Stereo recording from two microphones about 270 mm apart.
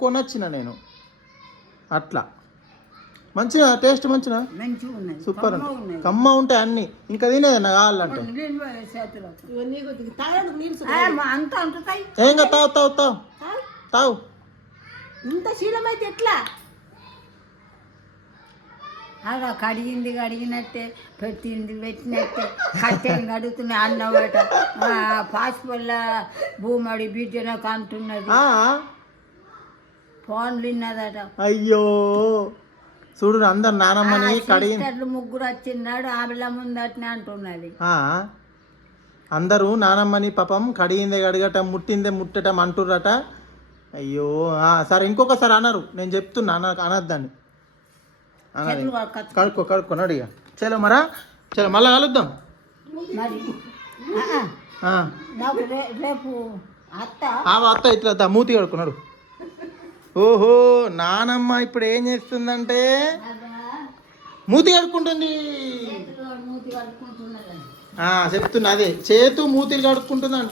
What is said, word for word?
కొనొచ్చిన నేను అట్లా. మంచిగా టేస్ట్ మంచిగా సూపర్ కమ్మ ఉంటాయి అన్ని. ఇంకా తినేదన్నా కావాలంటే ఏం తావు తావు తావు తావు. ఇంత శీలమైతే ఎట్లా అలా కడిగింది కడిగినట్టే, పెట్టింది పెట్టినట్టే, కట్టెలు కడుగుతున్నాయి అన్నమాట. పాసిపల్ల భూమడి బిడ్డనకు అంటున్నది, ఫోన్లు విన్నదట. అయ్యో చూడు అందరు నానమ్మని కడిగి ముగ్గురు వచ్చిన్నాడు ఆమెల ముందటనే అంటున్నది. అందరూ నానమ్మని పాపం కడిగిందే కడగటం ముట్టిందే ముట్టటం అంటుర్రట. అయ్యో సరే ఇంకొకసారి అనరు, నేను చెప్తున్నా అన అనద్దాన్ని. కడుక్కో కడుక్కోనాడు ఇక. చలో మరా చలో మళ్ళీ కలుద్దాం. అత్త ఇట్లా మూతి కడుక్కున్నాడు. ఓహో నానమ్మ ఇప్పుడు ఏం చేస్తుందంటే మూతి కడుక్కుంటుంది. చెప్తున్నా అదే చేతు మూతిలు కడుక్కుంటుంది అంట.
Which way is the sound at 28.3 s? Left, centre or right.
Left.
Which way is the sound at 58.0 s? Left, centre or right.
Centre.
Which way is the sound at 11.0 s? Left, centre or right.
Centre.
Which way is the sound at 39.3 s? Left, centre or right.
Left.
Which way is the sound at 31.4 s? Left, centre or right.
Left.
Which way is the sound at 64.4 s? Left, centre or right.
Centre.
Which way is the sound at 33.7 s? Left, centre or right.
Left.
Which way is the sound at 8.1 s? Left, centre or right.
Centre.